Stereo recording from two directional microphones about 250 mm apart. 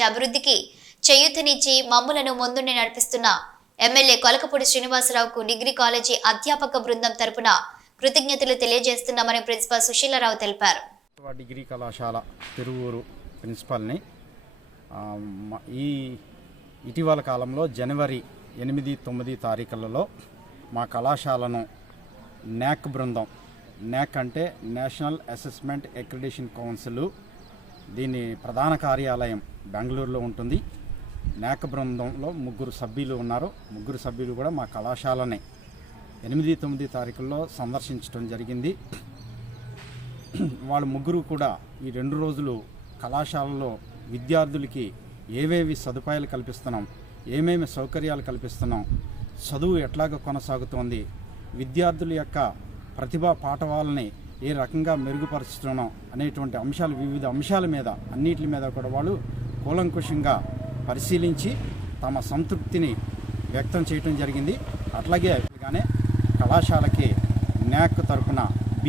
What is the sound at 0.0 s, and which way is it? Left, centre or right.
A woman's voice, centre.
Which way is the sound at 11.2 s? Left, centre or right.
Right.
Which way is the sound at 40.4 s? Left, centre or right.
Right.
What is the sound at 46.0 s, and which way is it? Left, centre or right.
Speech, right.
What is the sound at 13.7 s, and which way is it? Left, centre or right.
Speech, right.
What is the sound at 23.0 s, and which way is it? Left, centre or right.
A man's voice, right.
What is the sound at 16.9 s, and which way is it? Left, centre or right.
Speech, right.